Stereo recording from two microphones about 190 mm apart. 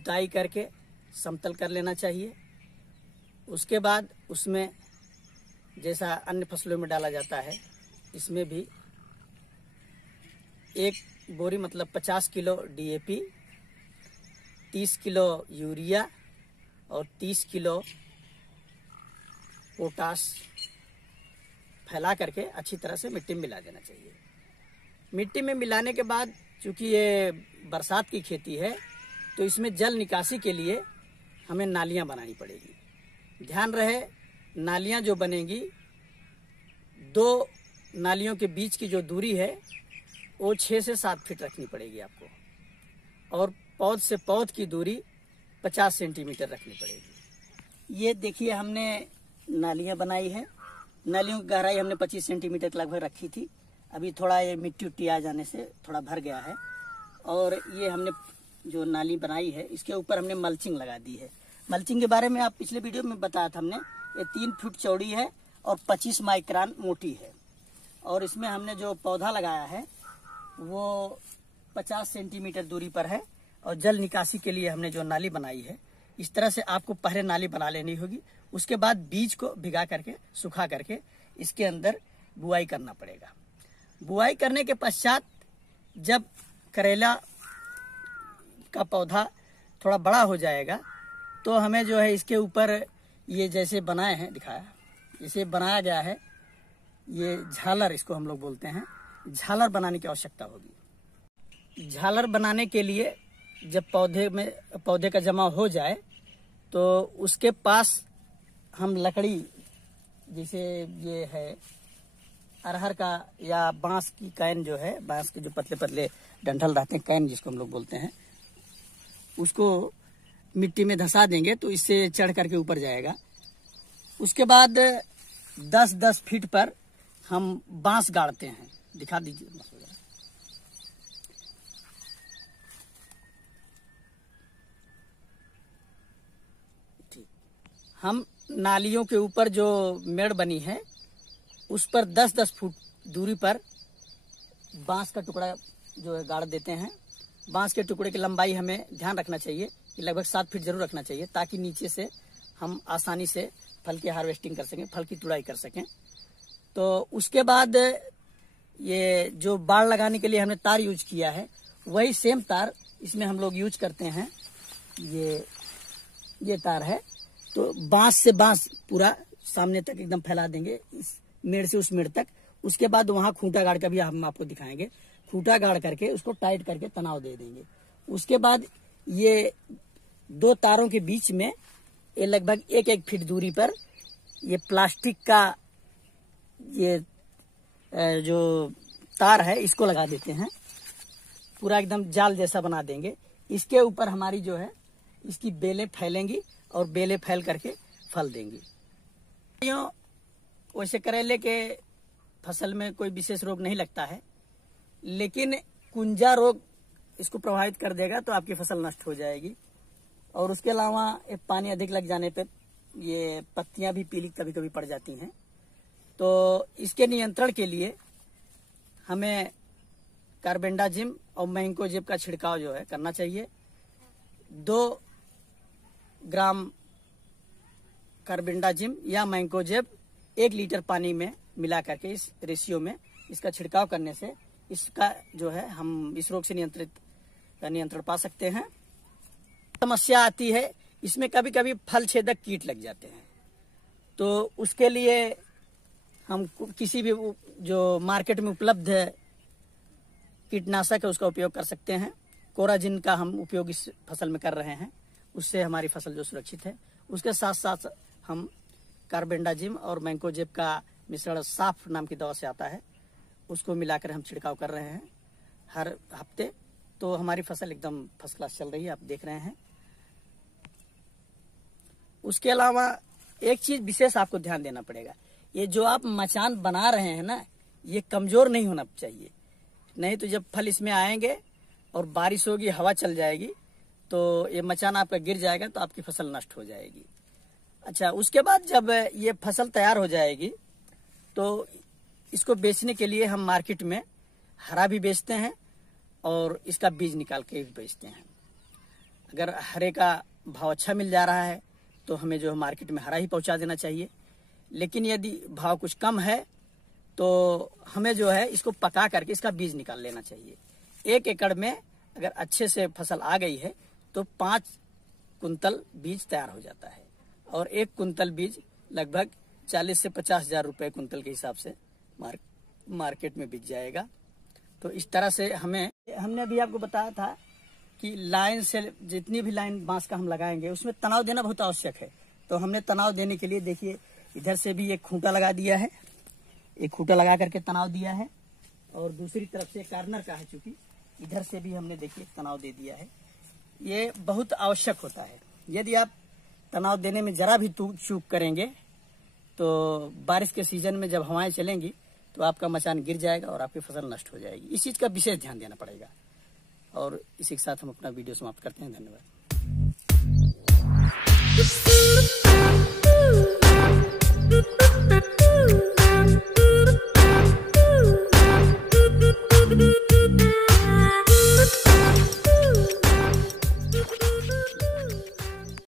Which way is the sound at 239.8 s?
Centre (ahead or behind).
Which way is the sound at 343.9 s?
5° right (ahead or behind).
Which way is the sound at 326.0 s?
15° right (ahead or behind).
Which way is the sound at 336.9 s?
45° right (ahead or behind).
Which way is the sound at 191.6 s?
5° right (ahead or behind).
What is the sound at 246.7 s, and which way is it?
Speech, centre (ahead or behind).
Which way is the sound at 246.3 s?
10° left (ahead or behind).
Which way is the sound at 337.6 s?
25° right (ahead or behind).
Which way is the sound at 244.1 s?
Centre (ahead or behind).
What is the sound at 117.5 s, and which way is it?
Speech, 25° right (ahead or behind).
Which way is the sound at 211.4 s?
15° left (ahead or behind).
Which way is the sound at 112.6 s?
Centre (ahead or behind).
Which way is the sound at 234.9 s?
Centre (ahead or behind).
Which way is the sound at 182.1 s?
25° left (ahead or behind).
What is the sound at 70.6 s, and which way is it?
Speech, centre (ahead or behind).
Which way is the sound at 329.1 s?
5° right (ahead or behind).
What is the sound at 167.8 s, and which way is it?
Speech, 45° left (ahead or behind).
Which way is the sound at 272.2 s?
Centre (ahead or behind).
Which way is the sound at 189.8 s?
25° left (ahead or behind).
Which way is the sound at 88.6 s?
Centre (ahead or behind).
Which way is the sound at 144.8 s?
5° right (ahead or behind).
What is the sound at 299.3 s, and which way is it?
Speech, centre (ahead or behind).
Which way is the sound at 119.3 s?
45° right (ahead or behind).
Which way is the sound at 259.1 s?
Centre (ahead or behind).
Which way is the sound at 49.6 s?
10° left (ahead or behind).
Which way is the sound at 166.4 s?
10° left (ahead or behind).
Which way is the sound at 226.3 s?
Centre (ahead or behind).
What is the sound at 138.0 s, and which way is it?
Speech, centre (ahead or behind).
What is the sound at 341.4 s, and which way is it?
Speech, 20° right (ahead or behind).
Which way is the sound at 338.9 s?
40° right (ahead or behind).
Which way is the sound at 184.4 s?
10° left (ahead or behind).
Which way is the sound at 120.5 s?
65° right (ahead or behind).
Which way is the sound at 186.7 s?
10° left (ahead or behind).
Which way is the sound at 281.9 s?
Centre (ahead or behind).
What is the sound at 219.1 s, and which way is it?
Speech, centre (ahead or behind).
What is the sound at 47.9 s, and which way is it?
Speech, centre (ahead or behind).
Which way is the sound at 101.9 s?
10° right (ahead or behind).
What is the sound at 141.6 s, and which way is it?
Speech, 5° right (ahead or behind).